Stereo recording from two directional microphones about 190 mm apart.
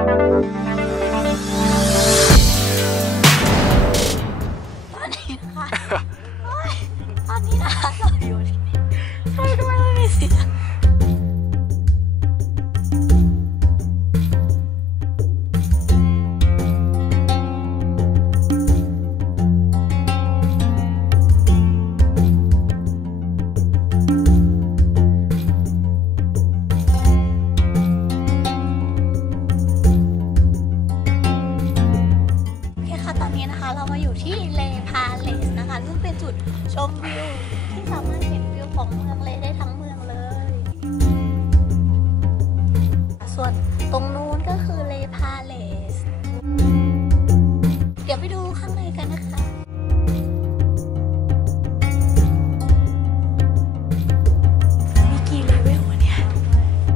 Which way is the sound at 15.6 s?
Centre (ahead or behind).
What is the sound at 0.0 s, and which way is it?
Music, centre (ahead or behind).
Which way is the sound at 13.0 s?
Centre (ahead or behind).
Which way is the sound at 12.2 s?
15° right (ahead or behind).